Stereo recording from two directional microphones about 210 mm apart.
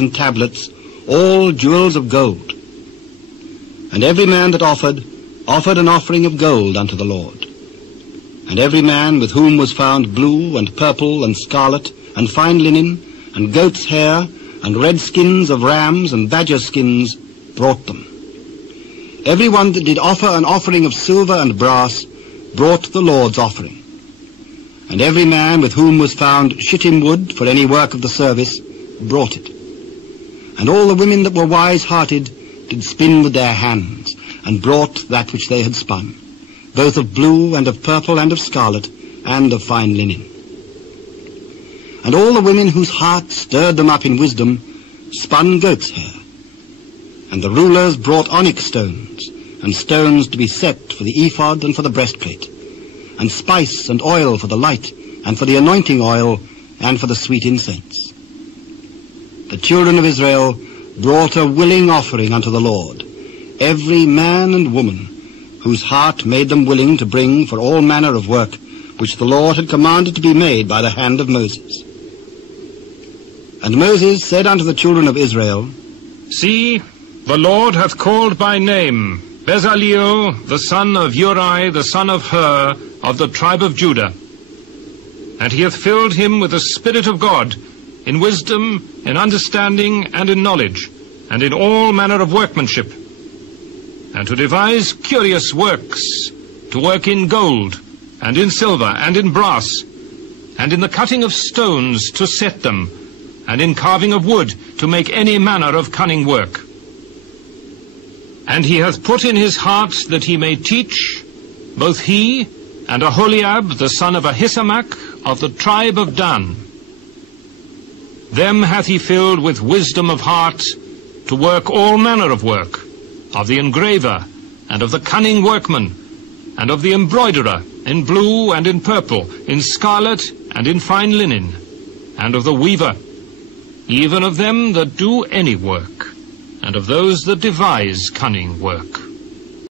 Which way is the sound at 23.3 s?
25° left (ahead or behind).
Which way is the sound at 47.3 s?
30° left (ahead or behind).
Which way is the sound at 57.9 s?
25° left (ahead or behind).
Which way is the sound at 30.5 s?
25° left (ahead or behind).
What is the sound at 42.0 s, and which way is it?
A man's voice, 25° left (ahead or behind).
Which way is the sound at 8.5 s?
25° left (ahead or behind).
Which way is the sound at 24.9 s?
25° left (ahead or behind).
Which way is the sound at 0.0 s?
25° left (ahead or behind).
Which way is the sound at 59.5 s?
25° left (ahead or behind).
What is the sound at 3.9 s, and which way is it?
A man's voice, 25° left (ahead or behind).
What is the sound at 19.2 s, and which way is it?
A man's voice, 25° left (ahead or behind).